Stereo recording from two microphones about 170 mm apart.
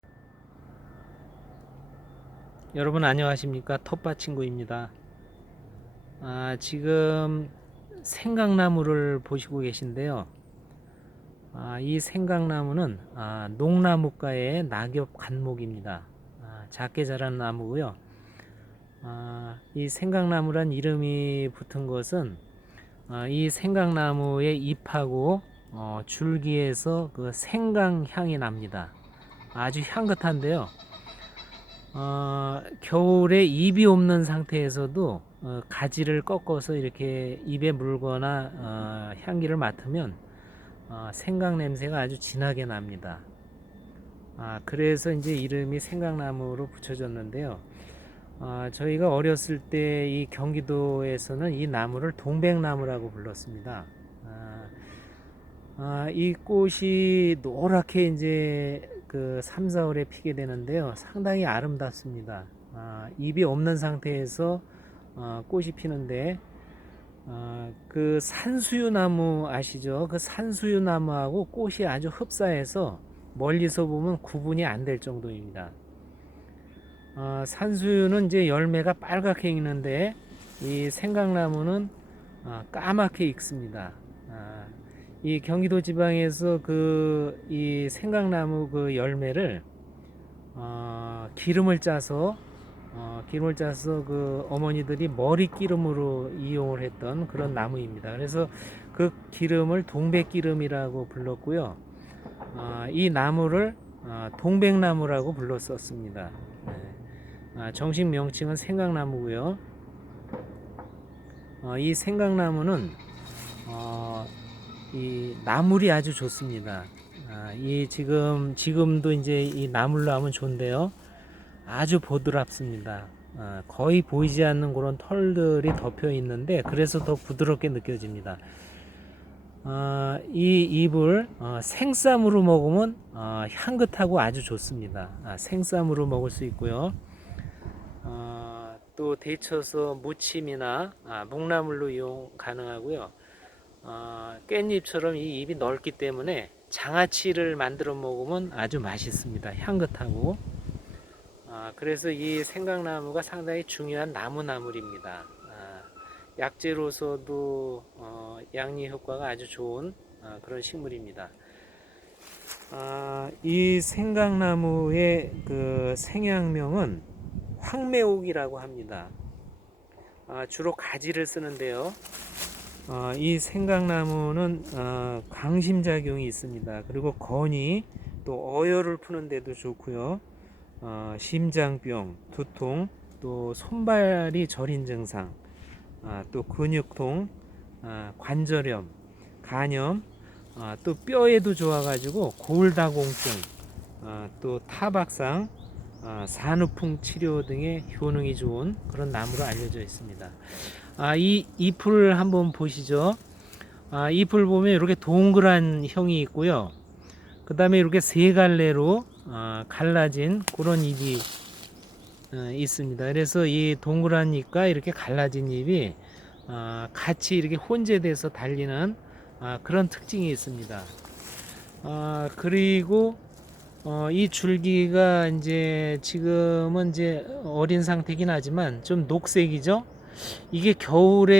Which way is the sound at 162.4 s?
15° right (ahead or behind).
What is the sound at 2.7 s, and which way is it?
Speech, 5° right (ahead or behind).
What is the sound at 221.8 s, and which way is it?
Speech, 5° right (ahead or behind).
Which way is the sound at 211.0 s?
30° right (ahead or behind).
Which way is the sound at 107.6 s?
10° right (ahead or behind).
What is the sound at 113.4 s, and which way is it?
Music, 10° right (ahead or behind).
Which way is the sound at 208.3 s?
5° right (ahead or behind).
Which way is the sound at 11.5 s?
10° right (ahead or behind).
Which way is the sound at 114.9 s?
15° right (ahead or behind).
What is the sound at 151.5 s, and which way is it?
Speech, 10° right (ahead or behind).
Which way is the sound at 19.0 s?
15° right (ahead or behind).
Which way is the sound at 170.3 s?
15° right (ahead or behind).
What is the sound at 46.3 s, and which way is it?
Speech, 10° right (ahead or behind).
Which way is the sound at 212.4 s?
5° right (ahead or behind).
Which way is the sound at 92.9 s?
10° right (ahead or behind).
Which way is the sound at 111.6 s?
10° right (ahead or behind).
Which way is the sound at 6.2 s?
5° right (ahead or behind).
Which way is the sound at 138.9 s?
10° right (ahead or behind).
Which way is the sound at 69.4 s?
10° right (ahead or behind).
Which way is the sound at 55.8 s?
15° right (ahead or behind).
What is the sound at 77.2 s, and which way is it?
Speech, 10° right (ahead or behind).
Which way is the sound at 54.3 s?
15° right (ahead or behind).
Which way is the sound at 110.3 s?
15° right (ahead or behind).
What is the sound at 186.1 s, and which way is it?
Speech, 10° right (ahead or behind).